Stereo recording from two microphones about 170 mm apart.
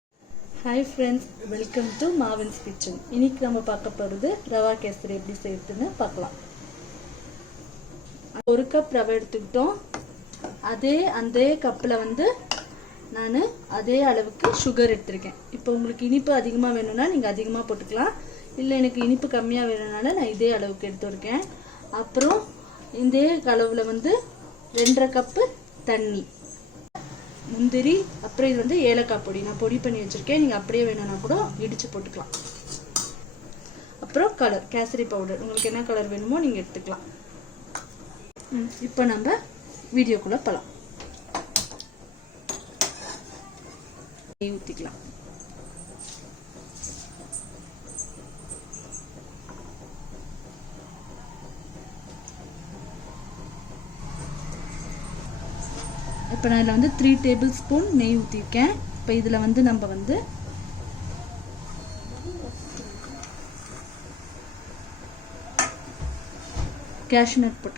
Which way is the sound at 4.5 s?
45° left (ahead or behind).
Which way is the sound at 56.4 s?
70° left (ahead or behind).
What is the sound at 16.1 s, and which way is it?
A woman's voice, 55° left (ahead or behind).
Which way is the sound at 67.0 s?
75° left (ahead or behind).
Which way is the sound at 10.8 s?
65° left (ahead or behind).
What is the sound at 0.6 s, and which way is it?
A woman's voice, 50° left (ahead or behind).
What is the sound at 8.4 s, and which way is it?
A woman's voice, 55° left (ahead or behind).